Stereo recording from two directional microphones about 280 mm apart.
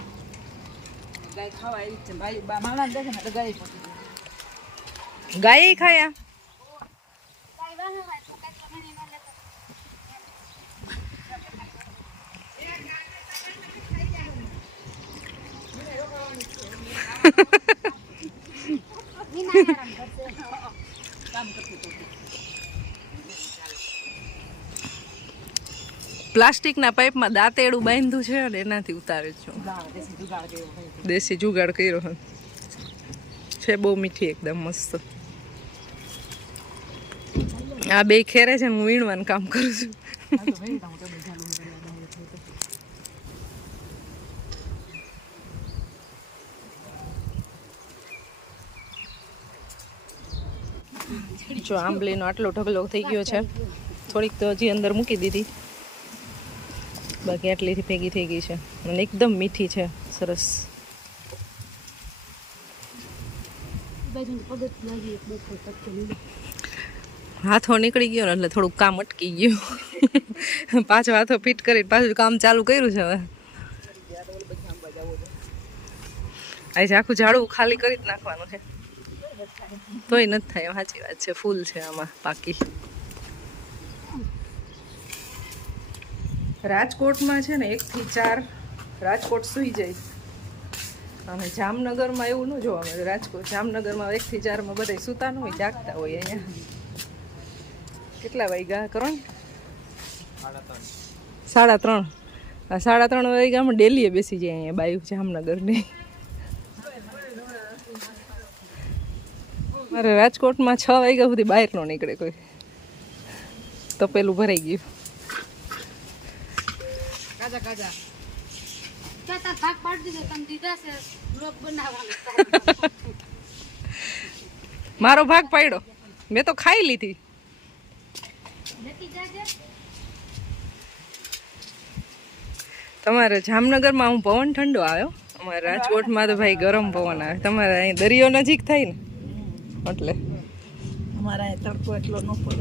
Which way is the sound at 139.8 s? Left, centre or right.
Centre.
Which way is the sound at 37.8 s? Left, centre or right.
Centre.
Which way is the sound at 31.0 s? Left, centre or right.
Centre.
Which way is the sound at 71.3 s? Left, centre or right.
Centre.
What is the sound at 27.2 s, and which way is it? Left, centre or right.
Speech, left.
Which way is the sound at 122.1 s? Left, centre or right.
Centre.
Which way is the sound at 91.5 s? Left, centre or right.
Centre.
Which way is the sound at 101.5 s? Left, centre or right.
Centre.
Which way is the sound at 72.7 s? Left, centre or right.
Left.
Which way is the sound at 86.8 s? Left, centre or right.
Right.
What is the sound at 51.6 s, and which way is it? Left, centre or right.
Speech, centre.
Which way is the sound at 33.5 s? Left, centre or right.
Centre.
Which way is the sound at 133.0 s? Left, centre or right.
Centre.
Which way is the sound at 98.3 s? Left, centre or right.
Centre.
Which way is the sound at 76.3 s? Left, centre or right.
Centre.